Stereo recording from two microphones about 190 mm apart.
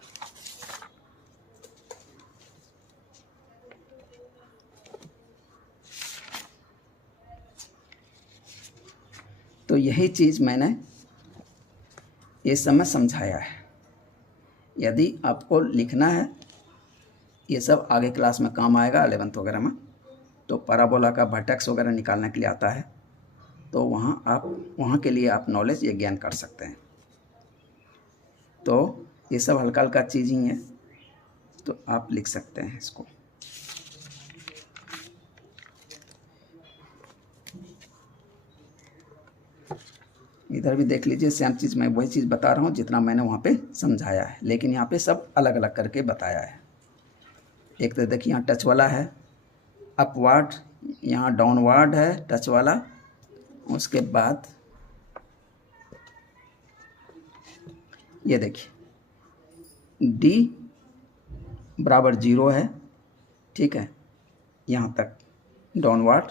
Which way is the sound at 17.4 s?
45° left (ahead or behind).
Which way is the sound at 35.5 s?
20° right (ahead or behind).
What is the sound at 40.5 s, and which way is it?
Speech, 45° left (ahead or behind).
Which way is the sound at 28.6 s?
45° left (ahead or behind).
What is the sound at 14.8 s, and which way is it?
Speech, 50° left (ahead or behind).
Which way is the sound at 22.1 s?
50° left (ahead or behind).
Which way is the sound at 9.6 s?
45° left (ahead or behind).